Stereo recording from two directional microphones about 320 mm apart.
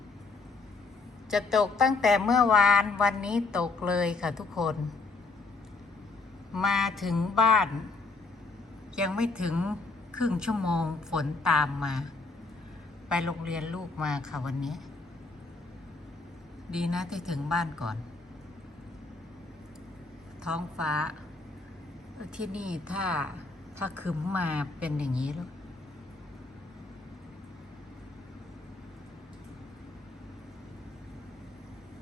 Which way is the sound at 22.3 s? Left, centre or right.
Centre.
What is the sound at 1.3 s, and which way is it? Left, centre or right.
A woman's voice, centre.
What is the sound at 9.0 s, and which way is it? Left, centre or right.
A woman's voice, centre.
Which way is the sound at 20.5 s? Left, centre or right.
Centre.